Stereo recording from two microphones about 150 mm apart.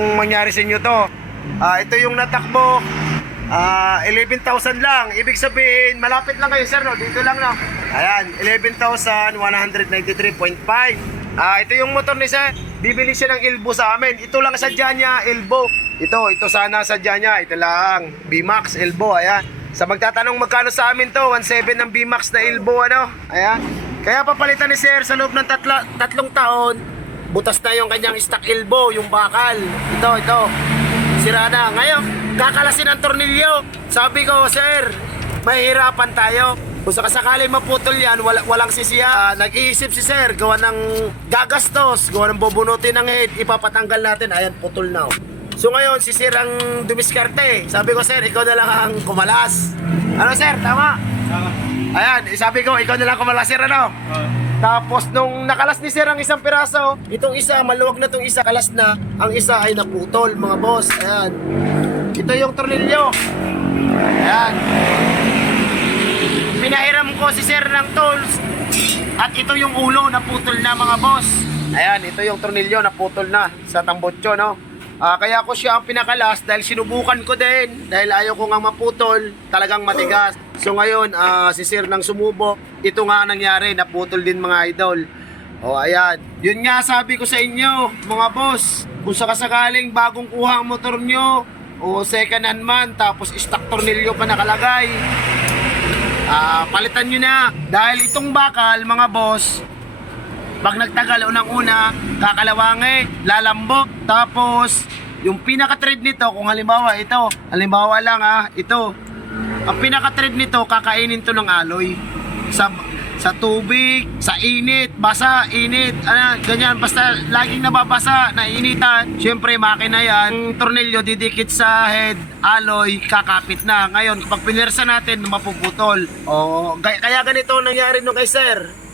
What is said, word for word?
mangyari sa inyo to. Uh, ito yung natakbo, uh, eleven thousand lang. Ibig sabihin, malapit lang kayo sir, no? Dito lang no. Ayan, eleven thousand one hundred ninety-three point five. uh, Ito yung motor ni sir. Bibili siya ng elbow sa amin. Ito lang sadya niya, elbow. Ito, ito sana sadya niya. Ito lang, B-Max elbow. Ayan. Sa magtatanong magkano sa amin to, one point seven ng B-Max na elbow, ano. Ayan. Kaya papalitan ni sir sa loob ng tatla, tatlong taon. Butas na yung kanyang stock elbow, yung bakal. Ito, ito. Sira na. Ngayon, kakalasin ang tornilyo. Sabi ko, sir, mahihirapan tayo. Kung sakasakali maputol yan, wala, walang sisiya. Uh, nag-iisip si sir, gawa ng gagastos, gawa ng bubunutin ng head, ipapatanggal natin. Ayan, putol na. So ngayon, si sir ang dumiskarte. Sabi ko, sir, ikaw na lang ang kumalas. Ano sir, tama? Tama. Ayan, sabi ko, ikaw na lang kumalas sir, ano? Uh. Tapos nung nakalas ni sir ang isang piraso, itong isa, maluwag na itong isa, kalas na. Ang isa ay naputol, mga boss. Ayan. Ito yung tornilyo. Ayan. Pinahiram ko si sir ng tools. At ito yung ulo, naputol na mga boss. Ayan, ito yung tornilyo, naputol na sa tambotso, no? Uh, kaya ko siya ang pinakalas dahil sinubukan ko din. Dahil ayaw ko nga maputol, talagang matigas. So ngayon, uh, si sir nang sumubok, ito nga nangyari, naputol din mga idol. O ayan, yun nga sabi ko sa inyo mga boss, kung sakasakaling bagong kuha ang motor nyo o second hand man, tapos stock tornilyo pa nakalagay, uh, palitan nyo na. Dahil itong bakal mga boss, pag nagtagal unang-una, kakalawangin, lalambot. Tapos, yung pinaka-thread nito, kung halimbawa ito, halimbawa lang ha, ito. Ang pinaka-thread nito, kakainin to ng aloy. Sa, sa tubig, sa init, basa, init, ano, ganyan. Basta laging nababasa, nainitan. Siyempre, makina yan. Yung tornilyo, didikit sa head, aloy, kakapit na. Ngayon, pag pinirsa natin, mapuputol. O, kaya ganito nangyari nung kay sir.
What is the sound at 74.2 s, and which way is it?
A man's voice, 10° left (ahead or behind).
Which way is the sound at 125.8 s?
10° left (ahead or behind).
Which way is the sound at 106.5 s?
5° right (ahead or behind).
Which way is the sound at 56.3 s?
10° left (ahead or behind).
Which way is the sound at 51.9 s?
5° right (ahead or behind).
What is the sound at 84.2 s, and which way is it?
Speech, centre (ahead or behind).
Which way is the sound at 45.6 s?
20° right (ahead or behind).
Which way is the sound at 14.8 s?
15° left (ahead or behind).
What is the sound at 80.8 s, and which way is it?
Speech, 10° right (ahead or behind).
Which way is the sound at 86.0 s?
Centre (ahead or behind).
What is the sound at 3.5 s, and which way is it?
Speech, 10° left (ahead or behind).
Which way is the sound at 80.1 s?
35° right (ahead or behind).